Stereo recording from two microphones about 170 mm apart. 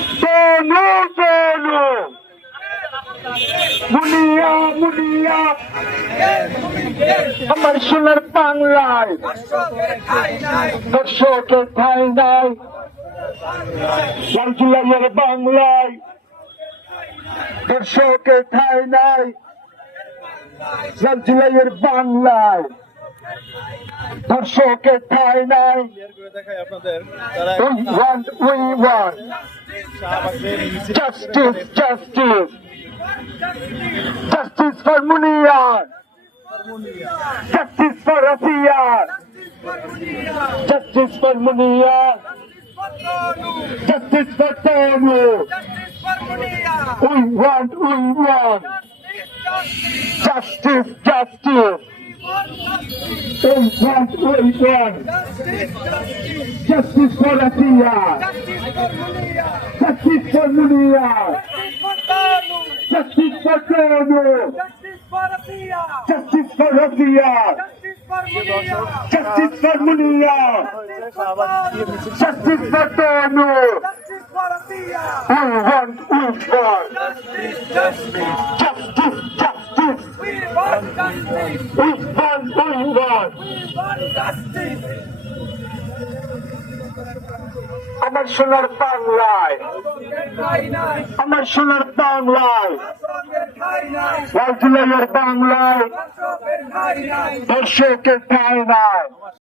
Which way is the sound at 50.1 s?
20° right (ahead or behind).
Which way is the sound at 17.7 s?
90° right.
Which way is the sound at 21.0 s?
70° right (ahead or behind).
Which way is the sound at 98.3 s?
40° left (ahead or behind).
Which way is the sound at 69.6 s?
55° left (ahead or behind).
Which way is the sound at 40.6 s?
30° right (ahead or behind).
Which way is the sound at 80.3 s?
10° right (ahead or behind).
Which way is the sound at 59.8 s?
35° left (ahead or behind).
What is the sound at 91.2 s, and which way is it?
A man's voice, 20° left (ahead or behind).